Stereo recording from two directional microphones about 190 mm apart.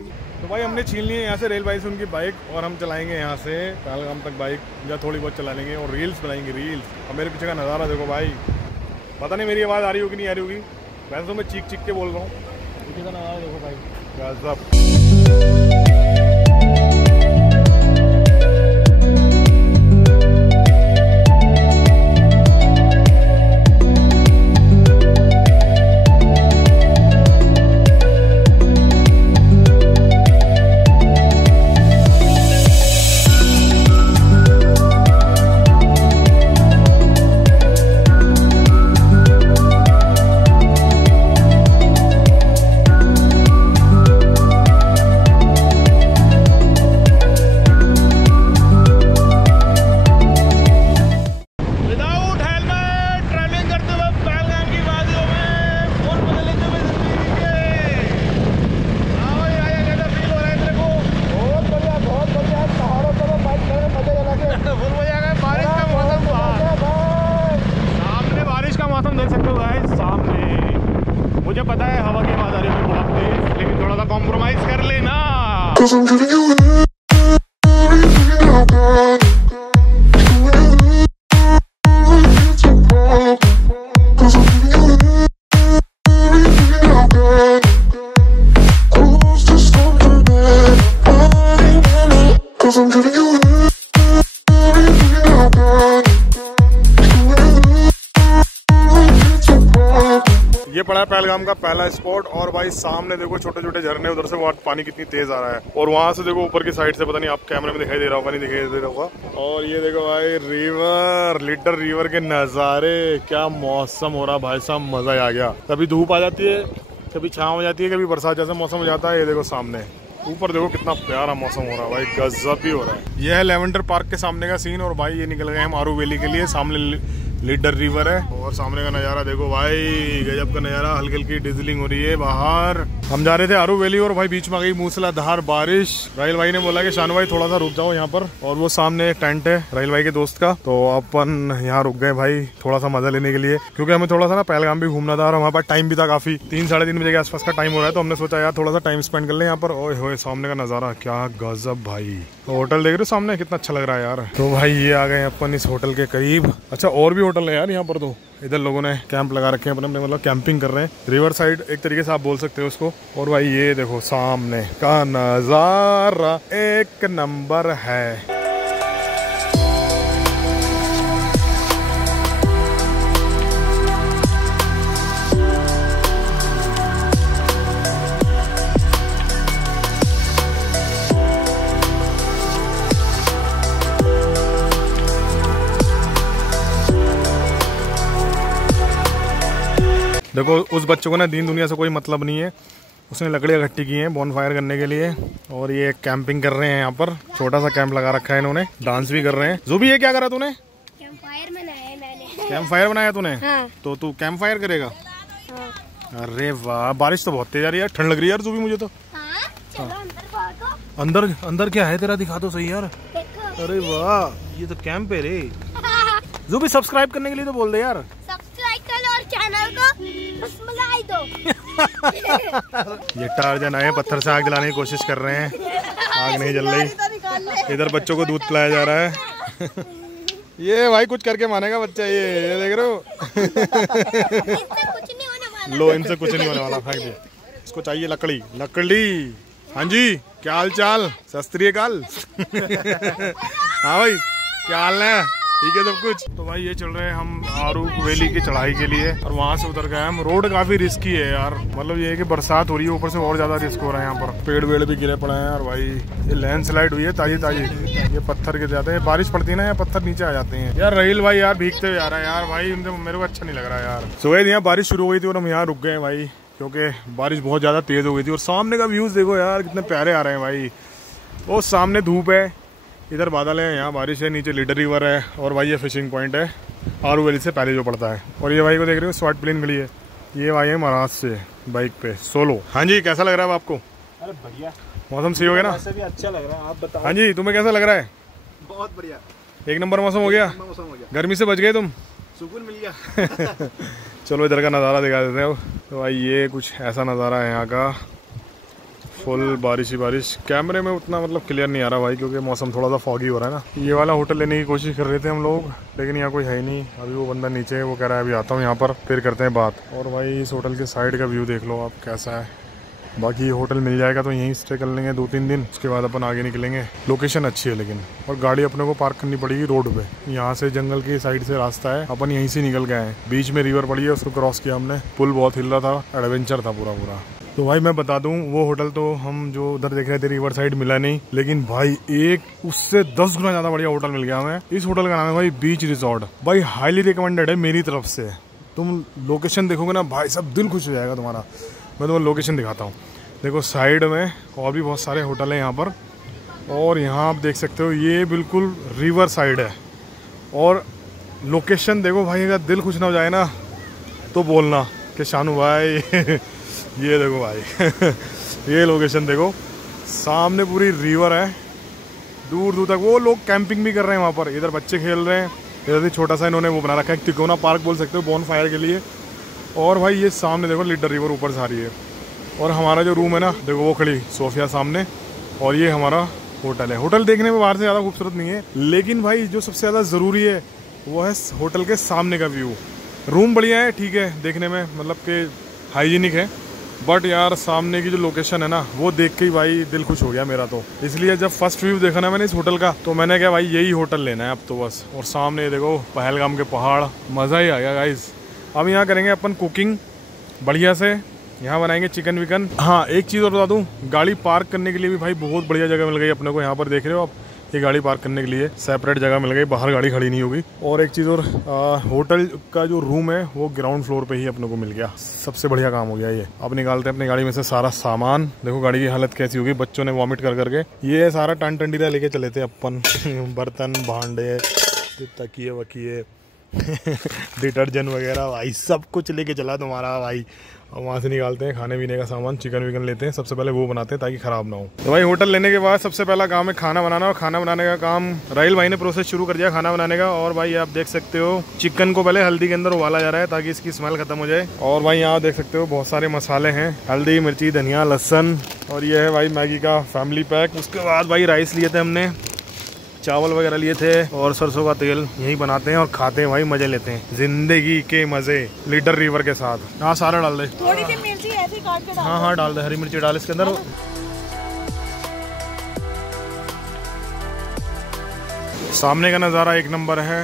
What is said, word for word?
तो भाई हमने छीन ली है यहाँ से रेल भाई से उनकी बाइक और हम चलाएंगे यहाँ से पहलगाम तक बाइक या थोड़ी बहुत चला लेंगे और रील्स बनाएंगे रील्स। और मेरे पीछे का नज़ारा देखो भाई, पता नहीं मेरी आवाज़ आ रही होगी नहीं आ रही होगी, वैसे तो मैं चीख चीख के बोल रहा हूँ। पीछे का नज़ारा देखो भाई गजब। मुझे पता है हवा की आवाज़ आ रही है बहुत तेज, लेकिन थोड़ा सा कॉम्प्रोमाइज कर लेना। ये पड़ा है पहलगाम का पहला स्पॉट और भाई सामने देखो छोटे छोटे झरने, उधर से पानी कितनी तेज आ रहा है और वहां से देखो ऊपर की साइड से, पता नहीं आप कैमरे में दिखाई दे रहा होगा नहीं दिखाई दे रहा होगा। और ये देखो भाई रिवर, लिटर रिवर के नजारे, क्या मौसम हो रहा भाई साहब, मजा आ गया। कभी धूप आ जाती है, कभी छाँव हो जाती है, कभी बरसात जैसा मौसम हो जाता है। ये देखो सामने ऊपर देखो कितना प्यारा मौसम हो रहा है भाई, गजब ही हो रहा है। यह है लेवेंडर पार्क के सामने का सीन और भाई ये निकल गए हम आरू वैली के लिए। सामने लीडर रिवर है और सामने का नज़ारा देखो भाई, गजब का नज़ारा। हल्की हल्की डिजलिंग हो रही है बाहर। हम जा रहे थे आरू वैली और भाई बीच में आ गई मूसलाधार बारिश। राहिल भाई ने बोला कि शानू भाई थोड़ा सा रुक जाओ यहाँ पर, और वो सामने टेंट है राहिल भाई के दोस्त का, तो अपन यहाँ रुक गए भाई थोड़ा सा मजा लेने के लिए, क्योंकि हमें थोड़ा सा ना पहलगाम भी घूमना था और हमारे पास टाइम भी था काफी, तीन साढ़े तीन बजे के आसपास का टाइम हो रहा है, तो हमने सोचा यार थोड़ा सा टाइम स्पेंड कर ले यहाँ पर। ओए होए सामने का नज़ारा क्या गजब भाई, होटल देख रहे हो सामने कितना अच्छा लग रहा है यार। तो भाई ये आ गए अपन इस होटल के करीब। अच्छा और भी होटल है यार यहाँ पर, तो इधर लोगों ने कैंप लगा रखे हैं अपने, मतलब कैंपिंग कर रहे हैं। रिवर साइड एक तरीके से आप बोल सकते हो उसको। और भाई ये देखो सामने का नजारा एक नंबर है। देखो उस बच्चे को ना दीन दुनिया से कोई मतलब नहीं है, उसने लकड़ियाँ इकट्ठी की हैं बॉनफायर करने के लिए, और ये कैंपिंग कर रहे हैं यहाँ पर। छोटा सा कैंप लगा रखा है इन्होंने, डांस भी कर रहे हैं। जो भी ये क्या करा तूने? कैंप फायर बनाया मैंने। कैंप फायर बनाया तूने? हाँ। तो तू कैंप फायर करेगा? हाँ। अरे वाह, बारिश तो बहुत तेज आ रही है, ठंड लग रही है यार। जो भी मुझे तो हाँ? चलो अंदर, अंदर अंदर क्या है तेरा, दिखा दो सही यार। अरे वाह ये तो कैंप है रे। जो भी सब्सक्राइब करने के लिए तो बोल दे यार, चैनल को मलाई दो। ये टार्जन आए पत्थर से आग जलाने की कोशिश कर रहे हैं, आग नहीं जल रही। इधर बच्चों को दूध पिलाया जा रहा है। ये भाई कुछ करके मानेगा बच्चा, ये, ये देख रहे हो। लो इनसे कुछ नहीं होने वाला, फेंक दे। इसको चाहिए लकड़ी। लकड़ी, हाँ जी, क्या हाल चाल? सत श्री अकाल। हाँ भाई, क्या हाल है? ठीक है सब कुछ। तो भाई ये चल रहे हैं हम आरू वैली की चढ़ाई के लिए और वहाँ से उतर गए हम। रोड काफी रिस्की है यार, मतलब ये है कि बरसात हो रही है, ऊपर से और ज्यादा रिस्क हो रहा है। यहाँ पर पेड़ वेड़ भी गिरे पड़े हैं और भाई ये लैंडस्लाइड हुई है ताजी ताजी। ये पत्थर गिर जाते हैं, बारिश पड़ती है ना, या पत्थर नीचे आ जाते हैं यार। रहील भाई यार भीगते हुए आ रहा है यार, भाई उनसे मेरे को अच्छा नहीं लग रहा यार। सुबह यहाँ बारिश शुरू हो गई थी और हम यहाँ रुक गए भाई, क्योंकि बारिश बहुत ज्यादा तेज हो गई थी। और सामने का व्यूज देखो यार, कितने प्यारे आ रहे हैं भाई। वो सामने धूप है, इधर बादल है, यहाँ बारिश है, नीचे लीडर रिवर है और भाई ये फिशिंग पॉइंट है आरू वैली से पहले जो पड़ता है। और ये भाई को देख रहे हो स्वाट प्लेन मिली है, ये भाई है महाराष्ट्र से बाइक पे सोलो। हाँ जी, कैसा लग रहा है आपको? अरे बढ़िया, मौसम सही हो गया ना? भी अच्छा लग रहा है, आप बताओ। हाँ जी, तुम्हें कैसा लग रहा है? बहुत बढ़िया, एक नंबर मौसम हो गया। गर्मी से बच गए तुम, सुकून मिल गया। चलो इधर का नज़ारा दिखा देते हो। तो भाई ये कुछ ऐसा नज़ारा है यहाँ का, फुल बारिश ही बारिश। कैमरे में उतना मतलब क्लियर नहीं आ रहा भाई, क्योंकि मौसम थोड़ा सा फॉगी हो रहा है ना। ये वाला होटल लेने की कोशिश कर रहे थे हम लोग, लेकिन यहाँ कोई है ही नहीं। अभी वो बंदा नीचे है, वो कह रहा है अभी आता हूँ यहाँ पर, फिर करते हैं बात। और भाई इस होटल के साइड का व्यू देख लो आप कैसा है। बाकी होटल मिल जाएगा तो यहीं स्टे कर लेंगे दो तीन दिन, उसके बाद अपन आगे निकलेंगे। लोकेशन अच्छी है लेकिन, और गाड़ी अपने को पार्क करनी पड़ेगी रोड पे। यहाँ से जंगल की साइड से रास्ता है, अपन यहीं से निकल गए हैं। बीच में रिवर पड़ी है, उसको क्रॉस किया हमने। पुल बहुत हिल रहा था, एडवेंचर था पूरा पूरा। तो भाई मैं बता दूं, वो होटल तो हम जो उधर देख रहे थे रिवर साइड मिला नहीं, लेकिन भाई एक उससे दस गुना ज्यादा बढ़िया होटल मिल गया हमें। इस होटल का नाम है भाई बीच रिजॉर्ट। भाई हाईली रिकमेंडेड है मेरी तरफ से। तुम लोकेशन देखोगे ना भाई, सब दिल खुश हो जाएगा तुम्हारा। मैं तुम्हें लोकेशन दिखाता हूँ। देखो साइड में और भी बहुत सारे होटल हैं यहाँ पर, और यहाँ आप देख सकते हो ये बिल्कुल रिवर साइड है। और लोकेशन देखो भाई, अगर दिल खुश ना हो जाए ना तो बोलना कि शानू भाई ये देखो भाई ये लोकेशन देखो, सामने पूरी रिवर है, दूर दूर तक। वो लोग कैंपिंग भी कर रहे हैं वहाँ पर, इधर बच्चे खेल रहे हैं। इधर भी छोटा सा इन्होंने वो बना रखा है, तिकोना पार्क बोल सकते हो, बॉन फायर के लिए। और भाई ये सामने देखो लीडर रिवर ऊपर से आ रही है। और हमारा जो रूम है ना, देखो वो खड़ी सोफिया सामने, और ये हमारा होटल है। होटल देखने में बाहर से ज़्यादा खूबसूरत नहीं है, लेकिन भाई जो सबसे ज़्यादा ज़रूरी है वो है होटल के सामने का व्यू। रूम बढ़िया है, ठीक है देखने में, मतलब कि हाइजीनिक है, बट यार सामने की जो लोकेशन है ना, वो देख के ही भाई दिल खुश हो गया मेरा तो। इसलिए जब फर्स्ट व्यू देखा ना मैंने इस होटल का, तो मैंने कहा भाई यही होटल लेना है अब तो बस। और सामने देखो पहलगाम के पहाड़, मज़ा ही आ गया गाइस। अब यहाँ करेंगे अपन कुकिंग बढ़िया से, यहाँ बनाएंगे चिकन विकन। हाँ एक चीज़ और बता दूँ, गाड़ी पार्क करने के लिए भी भाई बहुत बढ़िया जगह मिल गई अपने को। यहाँ पर देख रहे हो आप, ये गाड़ी पार्क करने के लिए सेपरेट जगह मिल गई, बाहर गाड़ी खड़ी नहीं होगी। और एक चीज़ और, आ, होटल का जो रूम है वो ग्राउंड फ्लोर पे ही अपने को मिल गया। सबसे बढ़िया काम हो गया ये। अब निकालते हैं अपनी गाड़ी में से सारा सामान। देखो गाड़ी की हालत कैसी होगी, बच्चों ने वॉमिट कर करके। ये सारा टन टंडीरा लेके चले थे अपन बर्तन भांडे, तकिए वकिए डिटर्जेंट वगैरह भाई सब कुछ लेके चला तुम्हारा भाई। और वहाँ से निकालते हैं खाने पीने का सामान, चिकन विकन लेते हैं, सबसे पहले वो बनाते हैं ताकि ख़राब ना हो। तो भाई होटल लेने के बाद सबसे पहला काम है खाना बनाना। और खाना बनाने का काम राहिल भाई ने प्रोसेस शुरू कर दिया खाना बनाने का। और भाई आप देख सकते हो चिकन को पहले हल्दी के अंदर उबाला जा रहा है ताकि इसकी स्मेल खत्म हो जाए। और भाई यहाँ देख सकते हो बहुत सारे मसाले हैं, हल्दी मिर्ची धनिया लहसन। और ये है भाई मैगी का फैमिली पैक। उसके बाद भाई राइस लिए थे हमने, चावल वगैरह लिए थे, और सरसों का तेल। यही बनाते हैं और खाते हैं भाई, मजे लेते हैं जिंदगी के मजे लीडर रिवर के साथ। हाँ सारा डाल दे, थोड़ी सी मिर्ची ऐसी काट के डाल। हाँ हाँ डाल दे, हरी मिर्ची डाल इसके अंदर। सामने का नज़ारा एक नंबर है।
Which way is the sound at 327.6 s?
25° left (ahead or behind).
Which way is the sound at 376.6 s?
Centre (ahead or behind).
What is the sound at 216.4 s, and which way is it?
Speech, 10° left (ahead or behind).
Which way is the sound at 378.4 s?
15° left (ahead or behind).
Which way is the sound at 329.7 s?
15° left (ahead or behind).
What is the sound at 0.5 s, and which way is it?
Speech, centre (ahead or behind).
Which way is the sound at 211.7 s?
5° left (ahead or behind).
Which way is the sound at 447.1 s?
5° left (ahead or behind).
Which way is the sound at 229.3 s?
5° left (ahead or behind).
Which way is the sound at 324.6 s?
25° left (ahead or behind).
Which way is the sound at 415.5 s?
15° left (ahead or behind).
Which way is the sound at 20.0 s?
Centre (ahead or behind).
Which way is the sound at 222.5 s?
10° left (ahead or behind).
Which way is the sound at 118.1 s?
20° left (ahead or behind).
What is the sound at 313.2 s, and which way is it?
Speech, 15° left (ahead or behind).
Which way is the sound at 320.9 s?
20° right (ahead or behind).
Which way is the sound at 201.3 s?
50° left (ahead or behind).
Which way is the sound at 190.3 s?
5° left (ahead or behind).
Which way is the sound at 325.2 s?
5° right (ahead or behind).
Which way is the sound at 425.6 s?
10° right (ahead or behind).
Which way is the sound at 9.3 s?
5° left (ahead or behind).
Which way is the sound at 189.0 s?
Centre (ahead or behind).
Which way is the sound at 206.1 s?
5° left (ahead or behind).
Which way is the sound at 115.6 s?
5° right (ahead or behind).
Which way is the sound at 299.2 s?
5° left (ahead or behind).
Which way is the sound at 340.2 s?
15° left (ahead or behind).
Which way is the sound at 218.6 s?
Centre (ahead or behind).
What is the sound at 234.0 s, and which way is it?
Speech, 5° left (ahead or behind).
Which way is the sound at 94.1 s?
Centre (ahead or behind).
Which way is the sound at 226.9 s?
20° right (ahead or behind).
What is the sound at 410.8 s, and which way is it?
Speech, 20° left (ahead or behind).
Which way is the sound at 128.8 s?
5° left (ahead or behind).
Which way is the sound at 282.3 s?
10° left (ahead or behind).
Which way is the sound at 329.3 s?
5° left (ahead or behind).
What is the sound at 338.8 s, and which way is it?
A man's voice, 25° left (ahead or behind).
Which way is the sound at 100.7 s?
10° left (ahead or behind).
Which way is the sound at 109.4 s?
30° left (ahead or behind).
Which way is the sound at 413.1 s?
10° left (ahead or behind).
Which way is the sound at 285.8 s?
30° left (ahead or behind).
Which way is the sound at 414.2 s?
Centre (ahead or behind).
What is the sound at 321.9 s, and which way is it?
Speech, 5° left (ahead or behind).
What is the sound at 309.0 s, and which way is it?
Speech, 5° left (ahead or behind).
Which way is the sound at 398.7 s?
10° left (ahead or behind).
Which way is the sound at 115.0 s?
10° left (ahead or behind).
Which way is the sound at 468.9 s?
5° left (ahead or behind).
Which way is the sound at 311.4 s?
Centre (ahead or behind).